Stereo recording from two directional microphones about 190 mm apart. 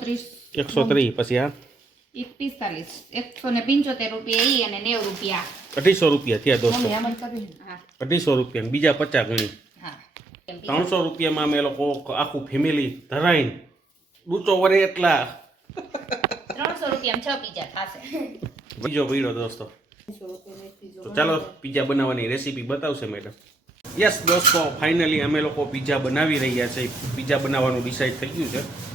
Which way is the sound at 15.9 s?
50° left (ahead or behind).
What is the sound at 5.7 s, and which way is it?
Speech, 10° left (ahead or behind).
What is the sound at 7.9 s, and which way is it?
Speech, 15° left (ahead or behind).